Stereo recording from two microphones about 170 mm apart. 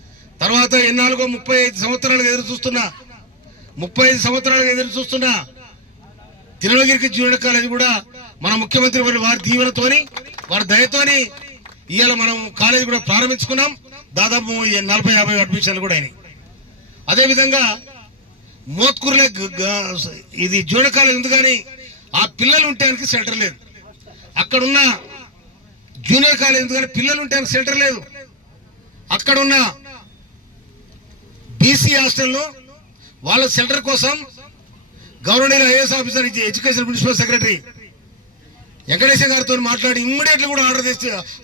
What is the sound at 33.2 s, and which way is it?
A man's voice, 55° right (ahead or behind).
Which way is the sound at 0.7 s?
40° right (ahead or behind).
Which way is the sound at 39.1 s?
50° right (ahead or behind).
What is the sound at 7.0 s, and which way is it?
A man's voice, 40° right (ahead or behind).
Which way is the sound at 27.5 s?
50° right (ahead or behind).